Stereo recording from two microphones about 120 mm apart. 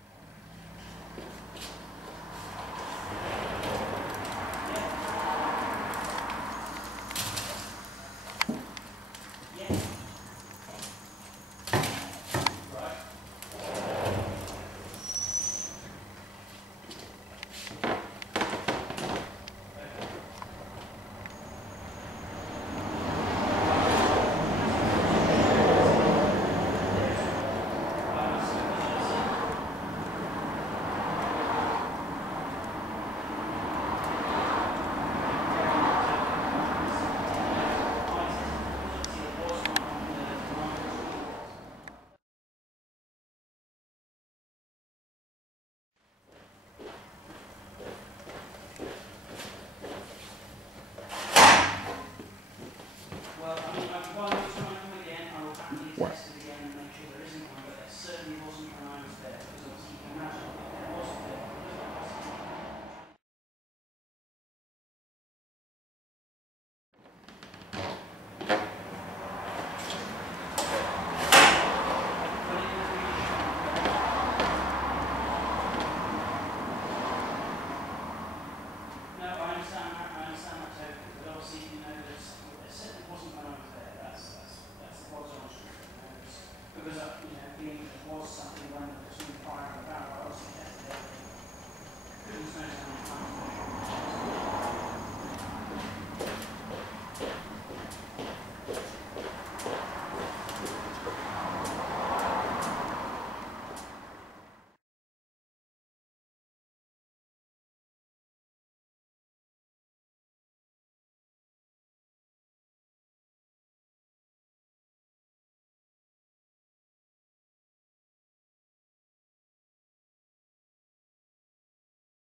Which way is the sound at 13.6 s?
5° right (ahead or behind).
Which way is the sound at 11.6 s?
5° right (ahead or behind).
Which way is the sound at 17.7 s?
10° right (ahead or behind).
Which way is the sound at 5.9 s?
5° right (ahead or behind).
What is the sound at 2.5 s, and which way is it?
Vehicle, 5° right (ahead or behind).